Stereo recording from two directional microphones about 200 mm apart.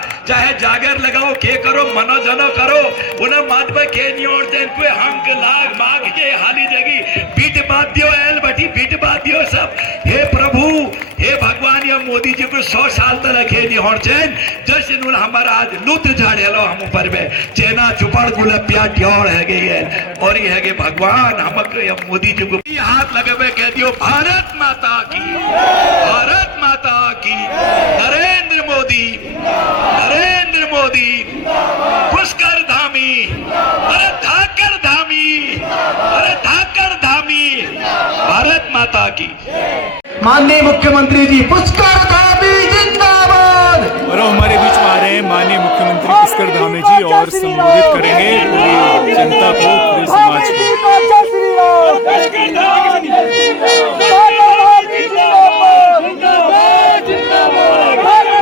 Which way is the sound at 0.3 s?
60° right (ahead or behind).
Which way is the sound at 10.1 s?
50° right (ahead or behind).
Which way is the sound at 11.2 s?
50° right (ahead or behind).